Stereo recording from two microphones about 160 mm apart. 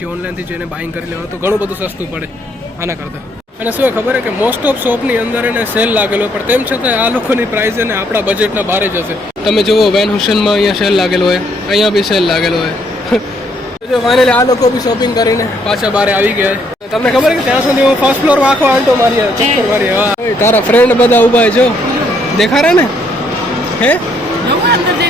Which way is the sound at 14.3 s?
25° left (ahead or behind).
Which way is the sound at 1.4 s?
15° right (ahead or behind).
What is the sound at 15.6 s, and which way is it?
Speech, centre (ahead or behind).